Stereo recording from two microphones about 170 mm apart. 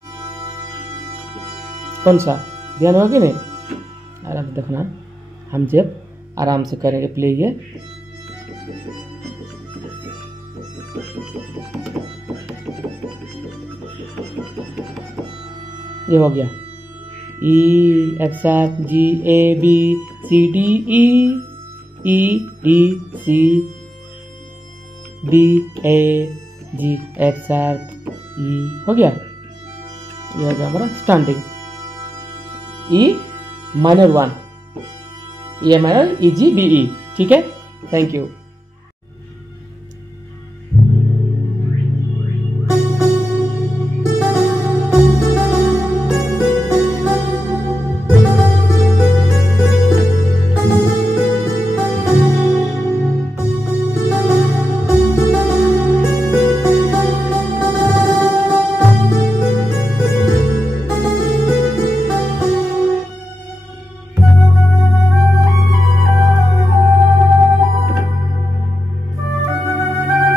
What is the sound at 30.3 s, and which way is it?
Speech, 15° right (ahead or behind).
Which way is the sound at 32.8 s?
25° right (ahead or behind).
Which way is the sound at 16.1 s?
15° right (ahead or behind).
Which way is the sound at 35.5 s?
25° right (ahead or behind).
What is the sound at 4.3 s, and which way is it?
Mantra, 15° right (ahead or behind).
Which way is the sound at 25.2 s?
15° right (ahead or behind).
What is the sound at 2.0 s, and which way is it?
Speech, 15° right (ahead or behind).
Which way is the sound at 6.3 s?
20° right (ahead or behind).